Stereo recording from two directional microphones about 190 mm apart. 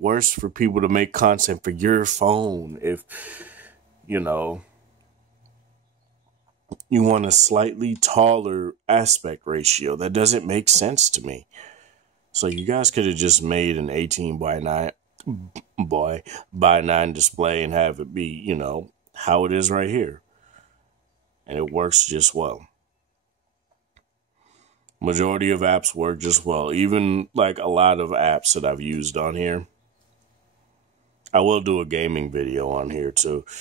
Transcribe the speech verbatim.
worse for people to make content for your phone. If, you know, you want a slightly taller aspect ratio, that doesn't make sense to me. So you guys could have just made an eighteen by nine boy by nine display and have it be, you know, how it is right here. And it works just well. Majority of apps work just well. Even like a lot of apps that I've used on here. I will do a gaming video on here too.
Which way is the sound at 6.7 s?
35° right (ahead or behind).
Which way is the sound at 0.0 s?
45° right (ahead or behind).